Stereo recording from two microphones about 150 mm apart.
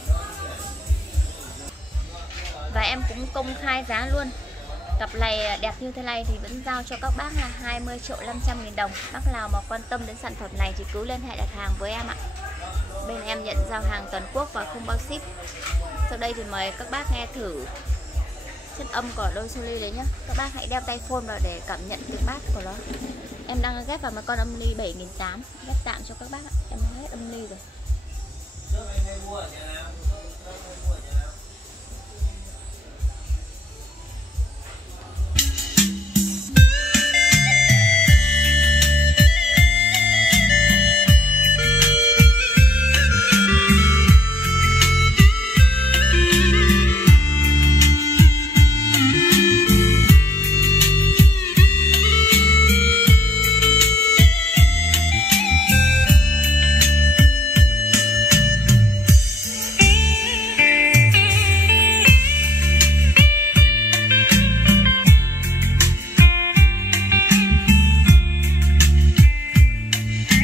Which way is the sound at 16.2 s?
5° right (ahead or behind).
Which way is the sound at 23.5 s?
30° left (ahead or behind).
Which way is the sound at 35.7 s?
Centre (ahead or behind).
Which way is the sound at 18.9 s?
10° left (ahead or behind).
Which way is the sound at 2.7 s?
Centre (ahead or behind).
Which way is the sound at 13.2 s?
5° right (ahead or behind).